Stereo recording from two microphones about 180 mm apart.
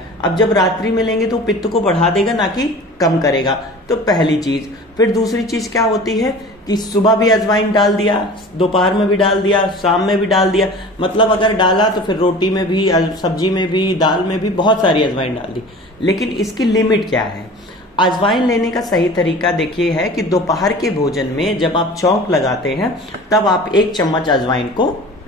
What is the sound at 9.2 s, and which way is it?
A woman's voice, 25° left (ahead or behind).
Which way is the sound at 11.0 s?
30° left (ahead or behind).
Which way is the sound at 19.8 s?
Centre (ahead or behind).